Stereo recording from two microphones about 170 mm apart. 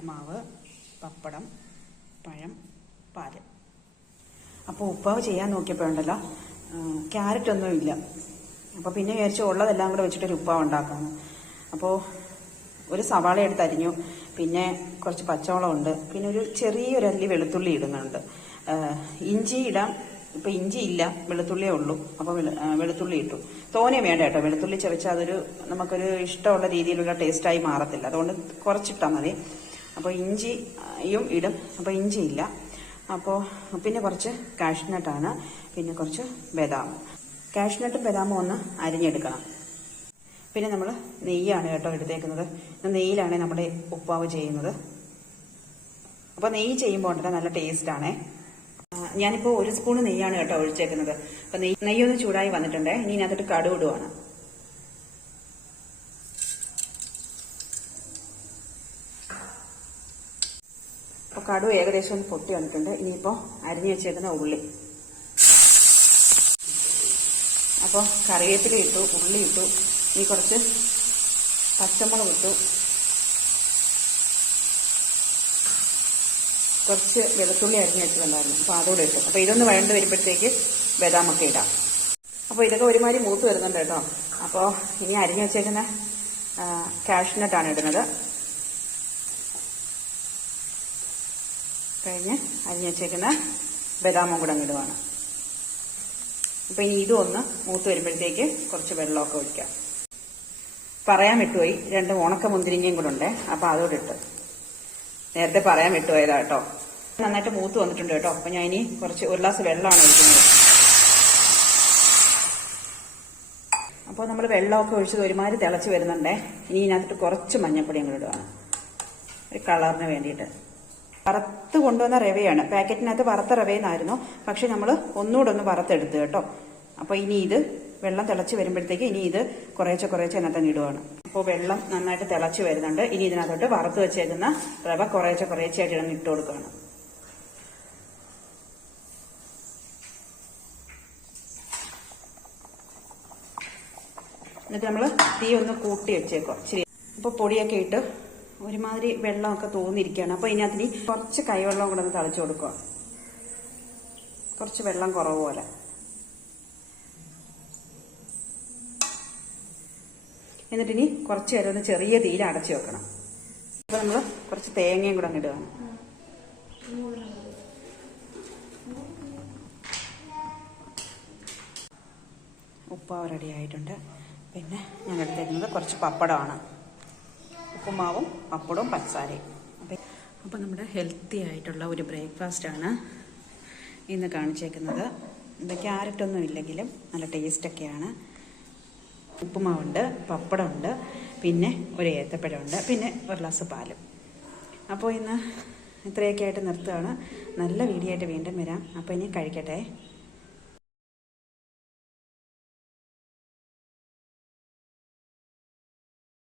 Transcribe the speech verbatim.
മാവ്, പപ്പടം, പഴം, പാല്. അപ്പോൾ ഉപ്പാവ് ചെയ്യാൻ നോക്കിയപ്പോഴുണ്ടല്ലോ ക്യാരറ്റ് ഒന്നും ഇല്ല. അപ്പോൾ പിന്നെ വിചാരിച്ചു ഉള്ളതെല്ലാം കൂടെ വെച്ചിട്ടൊരു ഉപ്പാവ് ഉണ്ടാക്കാമെന്ന്. അപ്പോൾ ഒരു സവാള എടുത്ത് അരിഞ്ഞു, പിന്നെ കുറച്ച് പച്ചമുളക് ഉണ്ട്, പിന്നെ ഒരു ചെറിയൊരു അല്ലി വെളുത്തുള്ളി ഇടുന്നുണ്ട്. ഇഞ്ചി ഇടാം, ഇപ്പം ഇഞ്ചി ഇല്ല, വെളുത്തുള്ളിയേ ഉള്ളൂ. അപ്പോൾ വെളുത്തുള്ളി ഇട്ടു. തോനെ വേണ്ട കേട്ടോ, വെളുത്തുള്ളി ചതച്ചാൽ അതൊരു നമുക്കൊരു ഇഷ്ടമുള്ള രീതിയിലുള്ള ടേസ്റ്റായി മാറത്തില്ല, അതുകൊണ്ട് കുറച്ചിട്ടാൽ മതി. അപ്പോൾ ഇഞ്ചിയും ഇടും, അപ്പോൾ ഇഞ്ചി ഇല്ല. അപ്പോൾ പിന്നെ കുറച്ച് കാഷ്നട്ടാണ്, പിന്നെ കുറച്ച് ബദാം. കാഷ്നട്ടും ബദാമും ഒന്ന് അരിഞ്ഞെടുക്കണം. പിന്നെ നമ്മൾ നെയ്യാണ് കേട്ടോ എടുത്തേക്കുന്നത്. നെയ്യിലാണ് നമ്മുടെ ഉപ്പാവ് ചെയ്യുന്നത്. അപ്പോൾ നെയ്യ് ചെയ്യുമ്പോൾ ഉണ്ടല്ലോ നല്ല ടേസ്റ്റാണേ. ഞാനിപ്പോൾ ഒരു സ്പൂൺ നെയ്യാണ് കേട്ടോ ഒഴിച്ചേക്കുന്നത്. അപ്പോൾ നെയ്യ് നെയ്യൊന്ന് ചൂടായി വന്നിട്ടുണ്ട്. ഇനി ഇതിനകത്തോട്ട് കടുക് ഇടുവാണ്. അപ്പോൾ കടുക് ഏകദേശം ഒന്ന് പൊട്ടി വന്നിട്ടുണ്ട്. ഇനിയിപ്പോൾ അരിഞ്ഞു വെച്ചേക്കുന്ന ഉള്ളി, അപ്പോൾ കറിവേപ്പില ഇട്ടു, ഉള്ളി ഇട്ടു, ഇനി കുറച്ച് പച്ചമുളക് ഇട്ടു, കുറച്ച് വെളുത്തുള്ളി അരിഞ്ഞ് വെച്ചിട്ടുണ്ടായിരുന്നു, അപ്പോൾ അതോടെ ഇട്ടു. അപ്പോൾ ഇതൊന്ന് വഴണ്ട് വരുമ്പോഴത്തേക്ക് ബദാമൊക്കെ ഇടാം. അപ്പോൾ ഇതൊക്കെ ഒരുമാതിരി മൂത്ത് വരുന്നുണ്ട് കേട്ടോ. അപ്പോൾ ഇനി അരിഞ്ഞ് വെച്ചേക്കുന്ന കാഷ്നട്ടാണ് ഇടുന്നത്. കഴിഞ്ഞ് അരിഞ്ഞ് വെച്ചേക്കുന്ന ബദാമും കൂടെ ഇടുവാണ്. അപ്പോൾ ഇനി ഇതും ഒന്ന് മൂത്ത് വരുമ്പോഴത്തേക്ക് കുറച്ച് വെള്ളമൊക്കെ ഒഴിക്കാം. പറയാൻ വിട്ടുപോയി, രണ്ട് ഉണക്ക മുന്തിരിങ്ങയും കൂടെ ഉണ്ട്, അപ്പോൾ അതോടെ ഇട്ട് നേരത്തെ പറയാൻ വിട്ടുപോയതാ കേട്ടോ. നന്നായിട്ട് മൂത്ത് വന്നിട്ടുണ്ട് കേട്ടോ. അപ്പം ഞാൻ ഇനി കുറച്ച് ഒരു ഗ്ലാസ് വെള്ളമാണ് ഒഴിക്കുന്നത്. അപ്പോൾ നമ്മൾ വെള്ളമൊക്കെ ഒഴിച്ചത് ഒരുമാതിരി തിളച്ച് വരുന്നുണ്ടേ. ഇനി ഇതിനകത്തിട്ട് കുറച്ച് മഞ്ഞപ്പൊടിയും കൂടെ ഇടുകയാണ്, ഒരു കളറിന് വേണ്ടിയിട്ട്. വറുത്ത് കൊണ്ടുവന്ന റവയാണ്, പാക്കറ്റിനകത്ത് വറുത്ത റവയെന്നായിരുന്നു, പക്ഷെ നമ്മൾ ഒന്നുകൂടെ ഒന്ന് വറുത്തെടുത്ത് കേട്ടോ. അപ്പോൾ ഇനി ഇത് വെള്ളം തിളച്ച് വരുമ്പോഴത്തേക്ക് ഇനി ഇത് കുറേശ്ശെ കുറേശ്ശെ അതിനകത്ത് ഇടുവാണ്. അപ്പോൾ വെള്ളം നന്നായിട്ട് തിളച്ച് വരുന്നുണ്ട്. ഇനി ഇതിനകത്തോട്ട് വറുത്ത് വെച്ചേക്കുന്ന റവ കുറേശ്ശെ കുറേശ്ശെയായിട്ട് ഇടന്ന് ഇട്ട് കൊടുക്കുകയാണ്. എന്നിട്ട് നമ്മൾ തീ ഒന്ന് കൂട്ടി വെച്ചേക്കുക ശരി. അപ്പോൾ പൊടിയൊക്കെ ഇട്ട് ഒരുമാതിരി വെള്ളമൊക്കെ തോന്നിയിരിക്കുകയാണ്. അപ്പോൾ ഇതിനകത്ത് കുറച്ച് കൈവെള്ളം കൂടെ ഒന്ന് തളിച്ചു കൊടുക്കുക, കുറച്ച് വെള്ളം കുറവ് പോലെ. എന്നിട്ട് ഇനി കുറച്ച് നേരം ഒന്ന് ചെറിയ തീയിൽ അടച്ചു വെക്കണം. അപ്പോൾ നമ്മൾ കുറച്ച് തേങ്ങയും കൂടെ ഇടുകയാണ്. ഉപ്പാവ് റെഡി ആയിട്ടുണ്ട്. പിന്നെ ഞാൻ എടുത്തേക്കുന്നത് കുറച്ച് പപ്പടമാണ്, ഉപ്പുമാവും പപ്പടവും പഞ്ചസാരയും. അപ്പോൾ നമ്മുടെ ഹെൽത്തി ആയിട്ടുള്ള ഒരു ബ്രേക്ക്ഫാസ്റ്റാണ് ഇന്ന് കാണിച്ചേക്കുന്നത്. ഇത് ക്യാരറ്റൊന്നും ഇല്ലെങ്കിലും നല്ല ടേസ്റ്റൊക്കെയാണ്. ഉപ്പുമാവുണ്ട്, പപ്പടമുണ്ട്, പിന്നെ ഒരു ഏത്തപ്പഴമുണ്ട്, പിന്നെ ഒരു ഗ്ലാസ് പാലും. അപ്പോൾ ഇന്ന് ഇത്രയൊക്കെ ആയിട്ട് നിർത്തുകയാണ്. നല്ല വീഡിയോ ആയിട്ട് വീണ്ടും വരാം. അപ്പോൾ ഇനി കഴിക്കട്ടെ.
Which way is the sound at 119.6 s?
15° left (ahead or behind).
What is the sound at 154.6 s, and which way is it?
A woman's voice, 15° left (ahead or behind).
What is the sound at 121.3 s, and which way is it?
A woman's voice, 5° right (ahead or behind).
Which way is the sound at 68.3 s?
10° left (ahead or behind).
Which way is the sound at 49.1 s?
10° right (ahead or behind).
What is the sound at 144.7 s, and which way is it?
Dishes, 5° left (ahead or behind).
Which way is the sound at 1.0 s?
10° right (ahead or behind).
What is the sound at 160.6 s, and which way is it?
A woman's voice, 15° left (ahead or behind).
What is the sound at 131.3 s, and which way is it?
A woman's voice, 15° left (ahead or behind).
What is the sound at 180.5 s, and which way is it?
A woman's voice, centre (ahead or behind).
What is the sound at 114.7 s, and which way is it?
A woman's voice, 15° left (ahead or behind).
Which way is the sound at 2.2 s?
Centre (ahead or behind).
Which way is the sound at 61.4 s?
15° left (ahead or behind).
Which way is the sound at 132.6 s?
Centre (ahead or behind).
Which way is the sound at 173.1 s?
5° right (ahead or behind).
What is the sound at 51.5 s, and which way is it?
A woman's voice, centre (ahead or behind).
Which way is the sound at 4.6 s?
Centre (ahead or behind).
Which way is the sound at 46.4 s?
5° right (ahead or behind).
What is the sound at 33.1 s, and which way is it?
A woman's voice, centre (ahead or behind).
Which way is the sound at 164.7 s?
10° right (ahead or behind).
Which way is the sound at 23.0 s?
5° right (ahead or behind).